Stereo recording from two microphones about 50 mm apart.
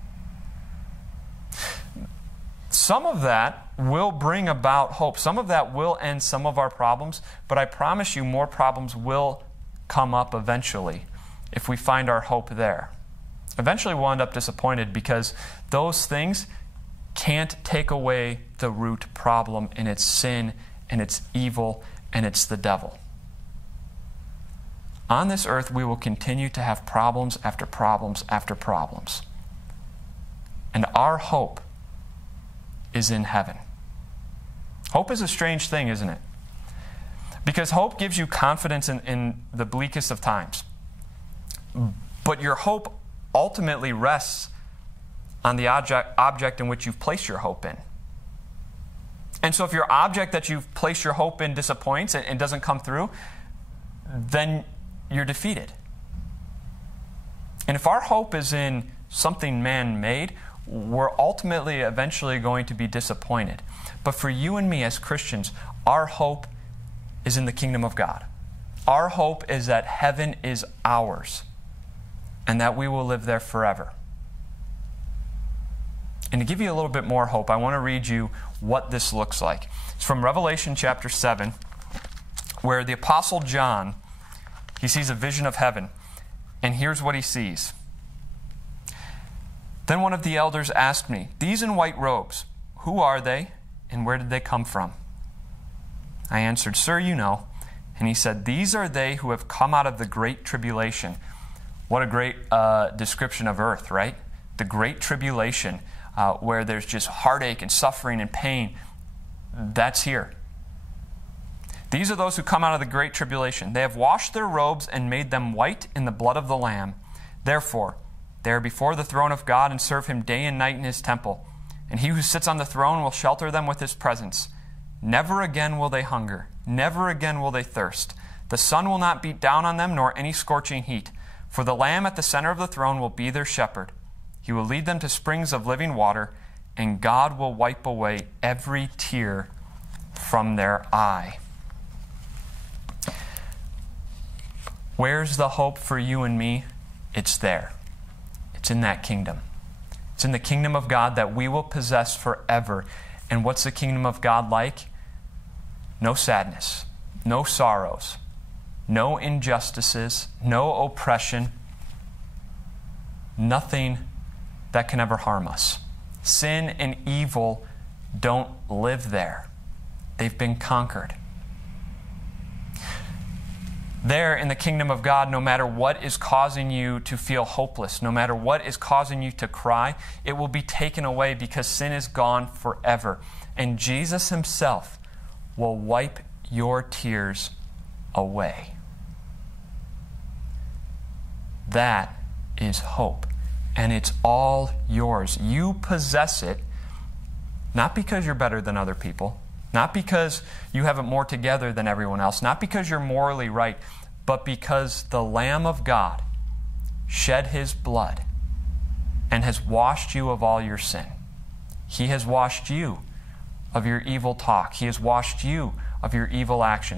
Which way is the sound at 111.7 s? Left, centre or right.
Centre.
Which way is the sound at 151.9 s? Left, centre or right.
Centre.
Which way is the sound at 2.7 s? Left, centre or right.
Centre.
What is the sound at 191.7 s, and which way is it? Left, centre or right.
A man's voice, centre.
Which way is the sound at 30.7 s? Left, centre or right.
Centre.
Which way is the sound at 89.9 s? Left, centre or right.
Centre.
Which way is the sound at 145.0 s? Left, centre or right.
Centre.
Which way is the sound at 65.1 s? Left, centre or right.
Centre.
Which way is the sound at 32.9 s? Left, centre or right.
Centre.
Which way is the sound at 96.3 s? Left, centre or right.
Centre.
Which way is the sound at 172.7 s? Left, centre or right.
Centre.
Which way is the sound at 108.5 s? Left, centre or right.
Centre.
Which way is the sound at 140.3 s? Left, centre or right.
Centre.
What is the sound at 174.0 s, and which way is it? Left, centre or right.
A man's voice, centre.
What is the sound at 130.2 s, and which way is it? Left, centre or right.
Speech, centre.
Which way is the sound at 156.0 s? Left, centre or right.
Centre.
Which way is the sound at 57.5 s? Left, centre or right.
Centre.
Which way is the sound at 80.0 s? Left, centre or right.
Centre.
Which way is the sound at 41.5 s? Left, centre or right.
Centre.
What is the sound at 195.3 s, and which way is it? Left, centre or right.
Speech, centre.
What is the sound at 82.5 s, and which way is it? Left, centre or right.
Speech, centre.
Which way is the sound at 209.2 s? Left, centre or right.
Centre.